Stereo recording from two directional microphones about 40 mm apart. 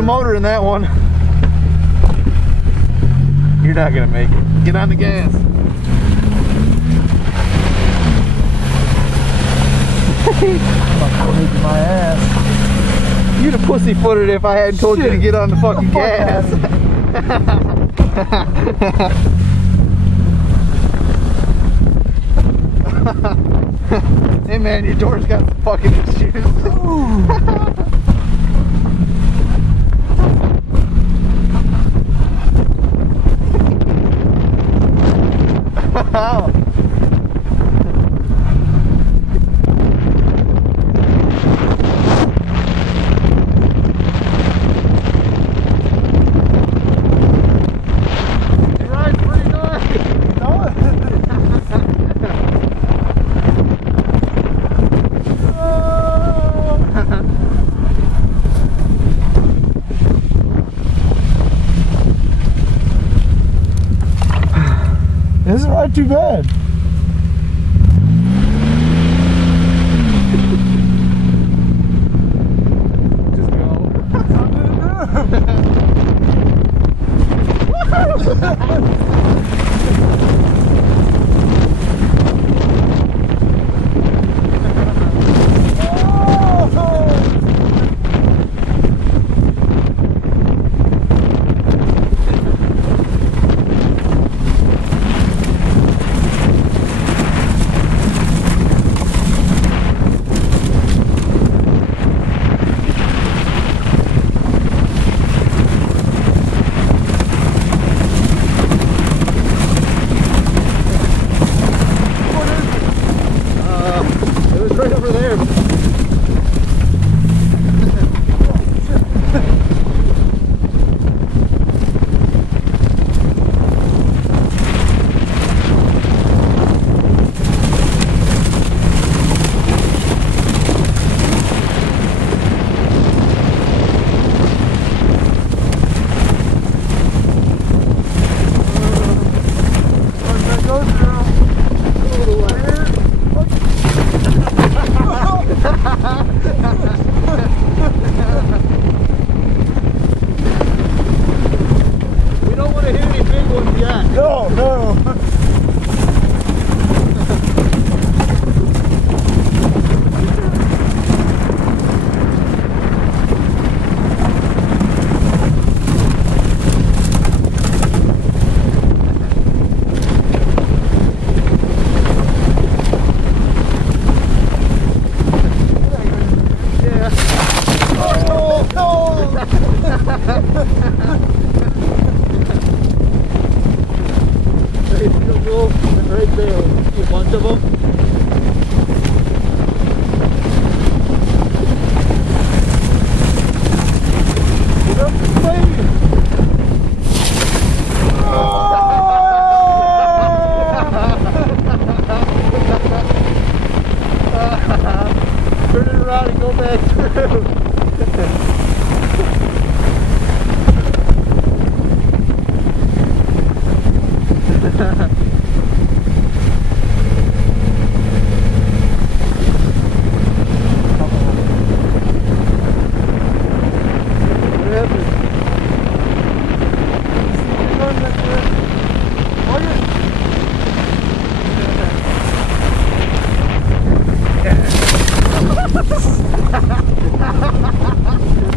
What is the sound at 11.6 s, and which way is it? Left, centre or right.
Speech, right.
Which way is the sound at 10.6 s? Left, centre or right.
Left.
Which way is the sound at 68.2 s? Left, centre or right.
Centre.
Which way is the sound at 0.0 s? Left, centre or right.
Right.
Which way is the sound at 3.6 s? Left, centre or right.
Centre.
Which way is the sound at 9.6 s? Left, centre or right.
Left.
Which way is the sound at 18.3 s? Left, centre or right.
Right.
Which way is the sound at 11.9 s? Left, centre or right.
Right.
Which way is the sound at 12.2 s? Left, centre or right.
Left.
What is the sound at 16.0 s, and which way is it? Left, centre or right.
Speech, right.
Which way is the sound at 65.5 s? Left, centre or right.
Right.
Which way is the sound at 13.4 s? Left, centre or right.
Right.